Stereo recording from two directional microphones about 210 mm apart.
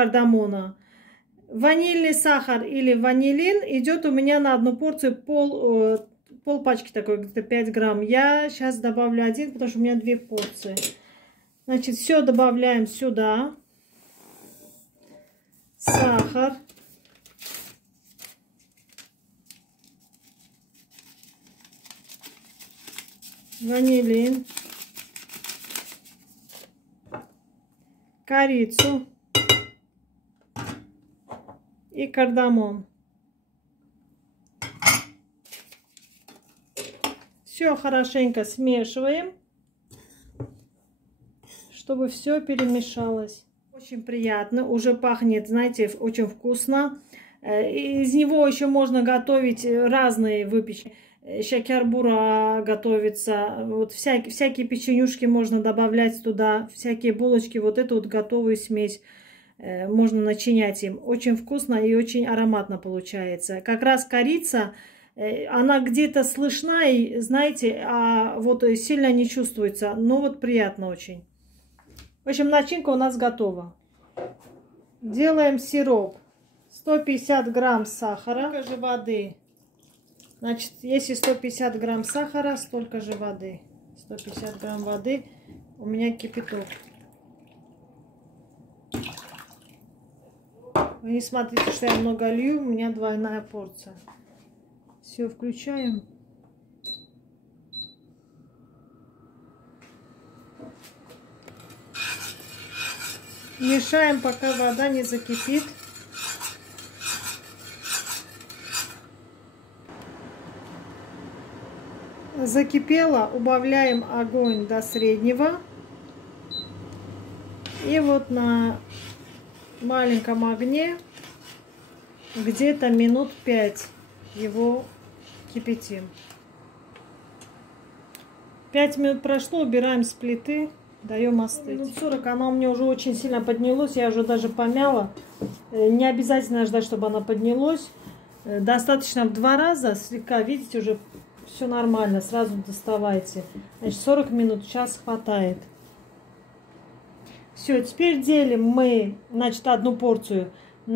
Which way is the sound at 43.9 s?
45° right (ahead or behind).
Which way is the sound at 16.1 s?
45° right (ahead or behind).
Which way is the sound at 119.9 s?
50° left (ahead or behind).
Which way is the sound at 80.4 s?
40° right (ahead or behind).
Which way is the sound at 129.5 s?
30° right (ahead or behind).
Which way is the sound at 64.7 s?
45° right (ahead or behind).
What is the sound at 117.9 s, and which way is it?
Speech, 50° left (ahead or behind).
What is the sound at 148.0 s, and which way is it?
Speech, 25° left (ahead or behind).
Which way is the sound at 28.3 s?
40° right (ahead or behind).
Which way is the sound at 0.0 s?
45° right (ahead or behind).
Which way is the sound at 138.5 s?
40° left (ahead or behind).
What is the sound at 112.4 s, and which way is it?
Speech, 50° left (ahead or behind).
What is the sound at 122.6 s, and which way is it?
Speech, 45° left (ahead or behind).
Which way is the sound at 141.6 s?
25° left (ahead or behind).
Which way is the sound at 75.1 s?
15° right (ahead or behind).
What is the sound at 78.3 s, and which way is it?
Speech, 35° right (ahead or behind).